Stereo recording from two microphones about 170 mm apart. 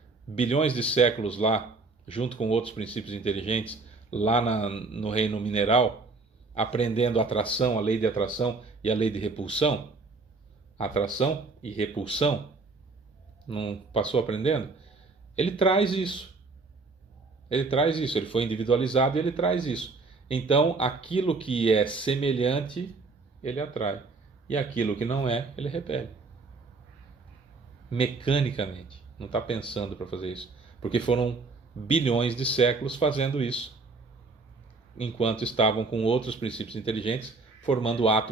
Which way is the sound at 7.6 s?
45° left (ahead or behind).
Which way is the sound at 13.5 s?
30° left (ahead or behind).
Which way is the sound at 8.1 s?
30° left (ahead or behind).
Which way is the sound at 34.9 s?
35° left (ahead or behind).